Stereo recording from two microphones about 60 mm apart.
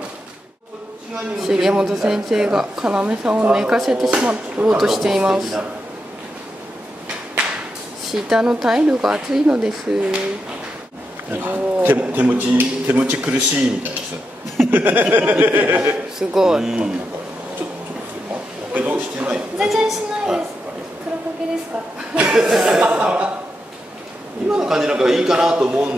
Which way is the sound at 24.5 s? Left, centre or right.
Centre.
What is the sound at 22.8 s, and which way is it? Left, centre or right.
Speech, centre.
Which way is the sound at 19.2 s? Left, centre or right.
Centre.